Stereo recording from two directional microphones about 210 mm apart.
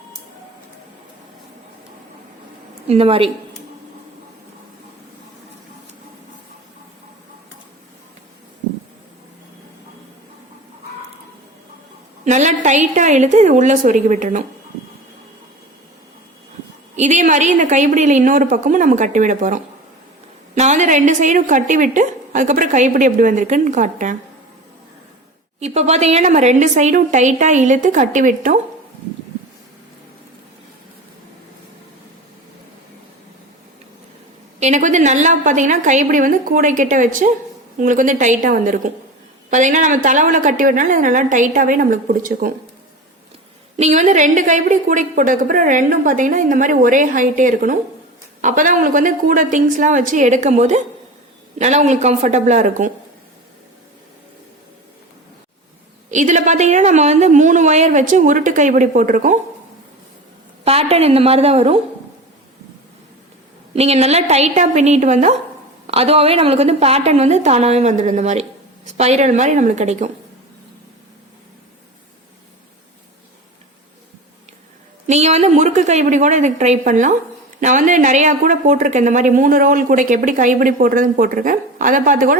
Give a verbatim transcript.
இந்த மாதிரி நல்லா டைட்டா இழுத்து இது உள்ள சொருகி விட்டுறணும். இதே மாதிரி இந்த கைப்பிடியில இன்னொரு பக்கமும் நம்ம கட்டி விட போறோம். நான் வந்து ரெண்டு சைடும் கட்டி விட்டு அதுக்கப்புறம் கைப்பிடி எப்படி வந்திருக்குன்னு காட்டுறேன். இப்ப பாத்தீங்கன்னா நம்ம ரெண்டு சைடும் டைட்டா இழுத்து கட்டி விட்டோம். எனக்கு வந்து நல்லா பாத்தீங்கன்னா கைப்பிடி வந்து கூடை கிட்ட வச்சு உங்களுக்கு வந்து டைட்டா வந்திருக்கும். பாத்தீங்கன்னா நம்ம தலைவுல கட்டி விட்டனால அது நல்லா டைட்டாவே நம்மளுக்கு பிடிச்சிக்கும். நீங்க வந்து ரெண்டு கைப்பிடி கூடைக்கு போட்டதுக்கு அப்புறம் ரெண்டும் பாத்தீங்கன்னா இந்த மாதிரி ஒரே ஹைட்டே இருக்கணும். அப்பதான் உங்களுக்கு வந்து கூட திங்ஸ் எல்லாம் வச்சு எடுக்கும் போது நல்லா உங்களுக்கு கம்ஃபர்டபுளா இருக்கும். இதுல பாத்தீங்கன்னா நம்ம வந்து மூணு ஒயர் வச்சு உருட்டு கைப்பிடி போட்டிருக்கோம். பேட்டர்ன் இந்த மாதிரி தான் வரும். நீங்க நல்லா டைட்டா பின்னிட்டு வந்தா அதுவாவே நம்மளுக்கு வந்து பேட்டர்ன் வந்து தானாவே வந்துடும். இந்த மாதிரி ஸ்பைரல் மாதிரி நம்மளுக்கு கிடைக்கும். நீங்க வந்து முறுக்கு கைப்பிடி கூட இதுக்கு ட்ரை பண்ணலாம். நான் வந்து நிறைய கூட போட்டிருக்கேன். இந்த மாதிரி மூணு ரோல் கூடைக்கு எப்படி கைப்பிடி போடுறதுன்னு போட்டிருக்கேன். அதை பார்த்து கூட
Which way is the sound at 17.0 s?
35° right (ahead or behind).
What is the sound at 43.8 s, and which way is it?
A woman's voice, 30° right (ahead or behind).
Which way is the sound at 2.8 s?
30° right (ahead or behind).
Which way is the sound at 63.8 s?
30° right (ahead or behind).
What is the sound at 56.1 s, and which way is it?
A woman's voice, 35° right (ahead or behind).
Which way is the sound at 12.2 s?
35° right (ahead or behind).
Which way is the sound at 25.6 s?
30° right (ahead or behind).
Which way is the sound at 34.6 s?
35° right (ahead or behind).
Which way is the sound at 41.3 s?
40° right (ahead or behind).